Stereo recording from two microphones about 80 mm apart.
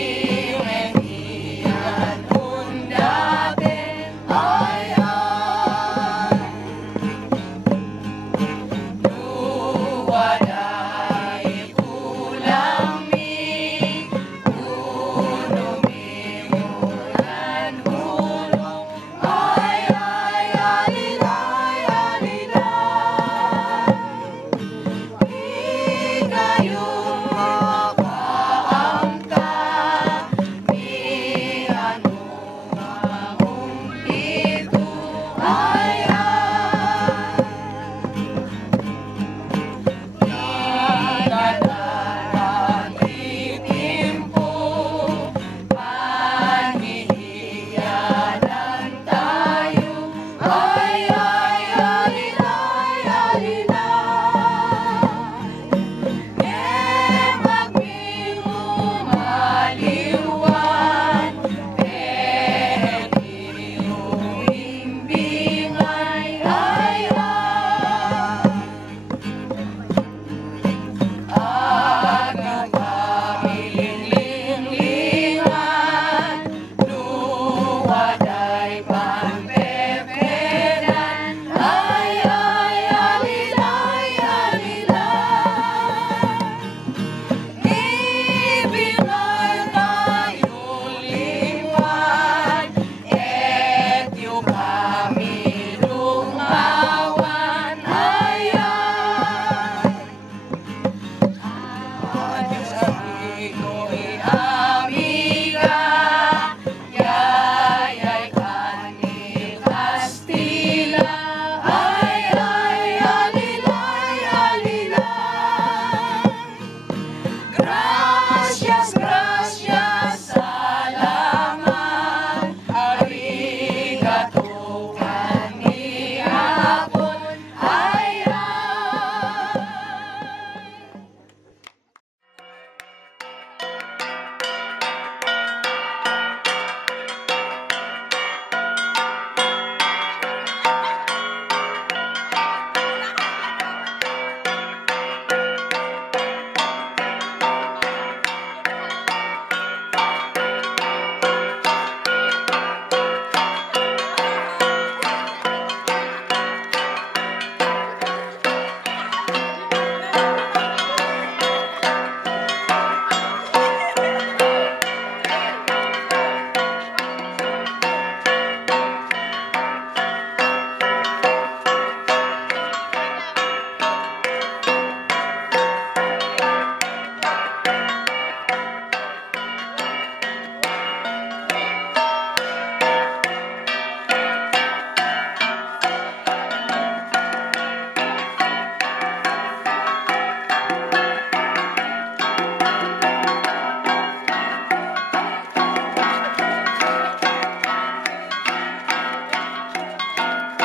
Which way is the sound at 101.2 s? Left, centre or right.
Right.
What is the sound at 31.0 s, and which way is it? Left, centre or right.
Music, centre.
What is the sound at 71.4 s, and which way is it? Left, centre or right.
Music, centre.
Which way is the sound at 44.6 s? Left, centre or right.
Centre.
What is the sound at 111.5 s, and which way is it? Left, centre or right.
Music, centre.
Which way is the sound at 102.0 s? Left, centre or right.
Centre.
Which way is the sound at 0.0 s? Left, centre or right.
Centre.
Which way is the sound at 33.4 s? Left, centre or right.
Right.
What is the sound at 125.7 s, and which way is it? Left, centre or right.
Music, centre.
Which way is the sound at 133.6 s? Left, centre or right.
Centre.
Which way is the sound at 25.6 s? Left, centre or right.
Centre.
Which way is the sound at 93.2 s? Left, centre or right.
Centre.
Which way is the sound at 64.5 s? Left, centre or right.
Right.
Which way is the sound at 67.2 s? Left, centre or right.
Centre.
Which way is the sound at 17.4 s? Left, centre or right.
Centre.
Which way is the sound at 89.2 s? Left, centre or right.
Centre.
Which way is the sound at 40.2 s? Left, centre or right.
Centre.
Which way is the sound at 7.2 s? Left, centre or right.
Right.